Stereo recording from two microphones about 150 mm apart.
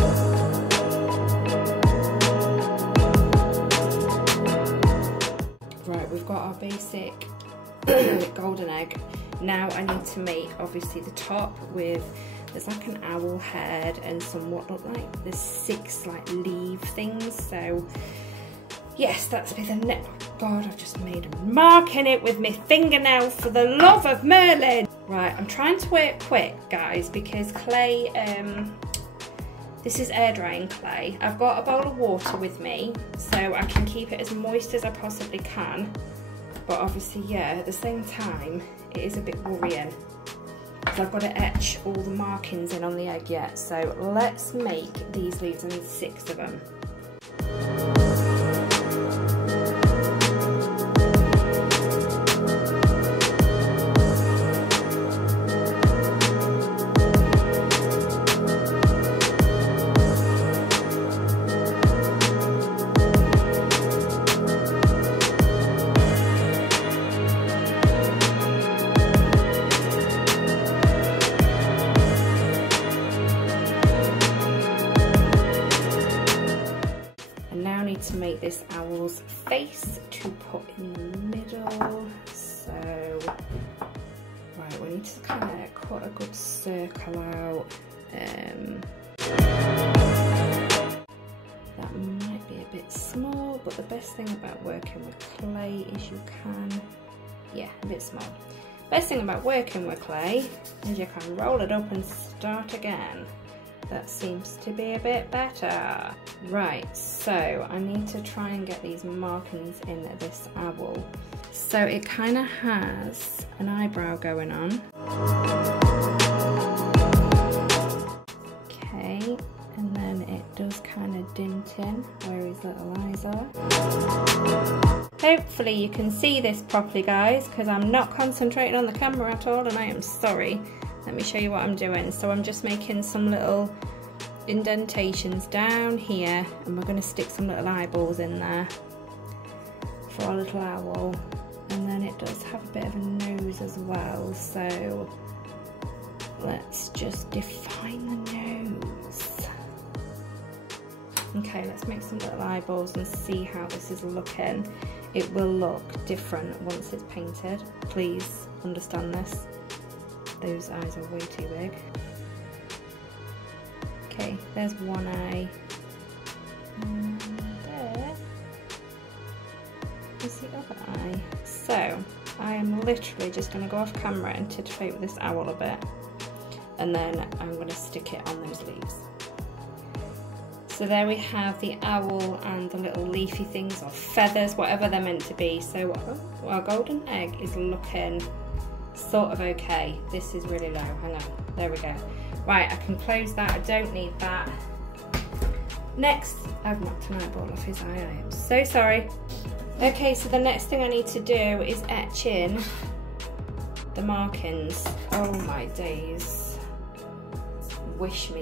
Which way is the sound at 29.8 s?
55° right (ahead or behind).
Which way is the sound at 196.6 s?
60° right (ahead or behind).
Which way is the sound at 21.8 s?
45° right (ahead or behind).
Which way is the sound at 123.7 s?
Centre (ahead or behind).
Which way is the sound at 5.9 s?
40° right (ahead or behind).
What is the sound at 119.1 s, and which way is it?
Music, centre (ahead or behind).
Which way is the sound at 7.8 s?
35° right (ahead or behind).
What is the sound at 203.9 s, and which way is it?
A woman's voice, 45° right (ahead or behind).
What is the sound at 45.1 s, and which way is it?
Speech, centre (ahead or behind).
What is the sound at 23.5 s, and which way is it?
A woman's voice, 50° right (ahead or behind).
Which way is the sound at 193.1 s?
50° right (ahead or behind).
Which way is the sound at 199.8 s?
50° right (ahead or behind).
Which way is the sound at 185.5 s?
50° right (ahead or behind).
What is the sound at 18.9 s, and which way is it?
A woman's voice, 60° right (ahead or behind).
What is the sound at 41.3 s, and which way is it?
Speech, 65° right (ahead or behind).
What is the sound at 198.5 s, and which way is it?
A woman's voice, 60° right (ahead or behind).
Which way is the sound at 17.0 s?
50° right (ahead or behind).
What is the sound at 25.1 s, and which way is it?
A woman's voice, 50° right (ahead or behind).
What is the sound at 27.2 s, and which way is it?
Speech, centre (ahead or behind).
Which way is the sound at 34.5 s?
50° right (ahead or behind).